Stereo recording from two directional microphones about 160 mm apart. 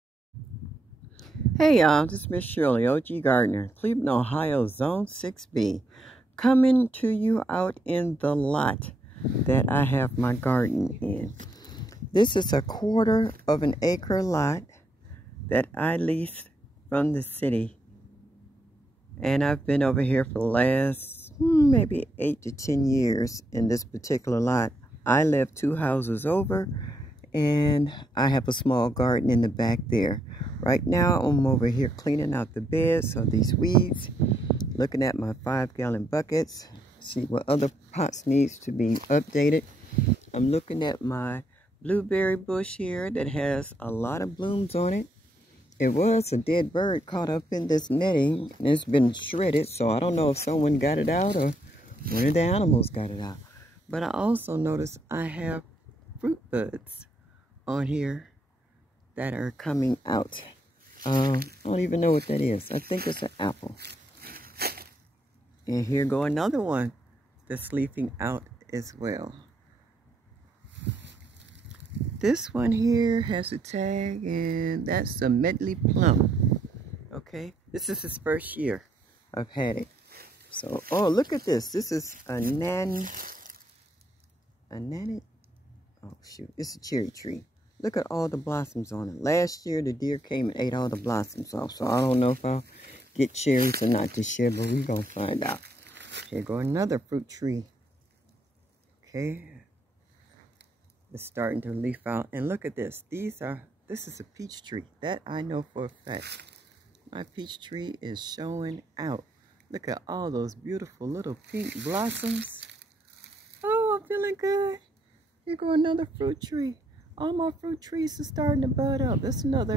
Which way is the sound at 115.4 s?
35° right (ahead or behind).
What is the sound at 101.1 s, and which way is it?
Speech, 15° right (ahead or behind).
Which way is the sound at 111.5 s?
90° right.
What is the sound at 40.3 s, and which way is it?
Speech, 40° left (ahead or behind).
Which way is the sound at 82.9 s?
60° right (ahead or behind).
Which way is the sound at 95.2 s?
35° left (ahead or behind).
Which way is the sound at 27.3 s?
25° left (ahead or behind).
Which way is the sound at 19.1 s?
5° left (ahead or behind).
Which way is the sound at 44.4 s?
35° left (ahead or behind).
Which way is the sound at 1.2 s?
Centre (ahead or behind).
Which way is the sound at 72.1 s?
5° right (ahead or behind).